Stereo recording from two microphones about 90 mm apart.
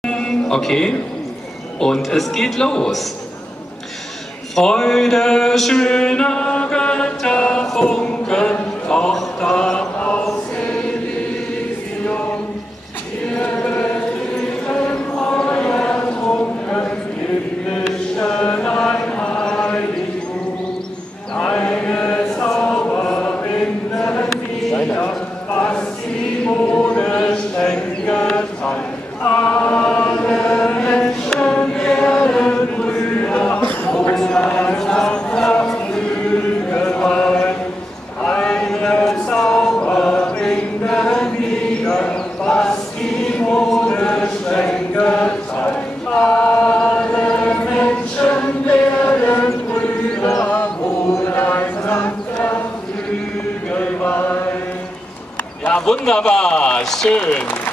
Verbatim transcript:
Okay, und es geht los. Freude schöner Götterfunken, Tochter aus Elysium, ihr betreten euer Trunken, himmlische dein Heiligtum, deine Zauber binden wieder, was die Mode streng geteilt. Alle Menschen werden Brüder, ohne Flügelwein. Eine Zauber binden wieder, was die Mode streng geteilt. Alle Menschen werden Brüder, ohne ein sanfter Flügelwein. Ja, wunderbar, schön.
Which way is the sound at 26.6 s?
15° left (ahead or behind).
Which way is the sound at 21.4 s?
15° left (ahead or behind).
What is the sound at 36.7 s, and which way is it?
Chant, 10° left (ahead or behind).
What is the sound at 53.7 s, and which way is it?
Chant, 15° left (ahead or behind).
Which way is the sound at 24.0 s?
10° left (ahead or behind).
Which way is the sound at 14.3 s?
5° left (ahead or behind).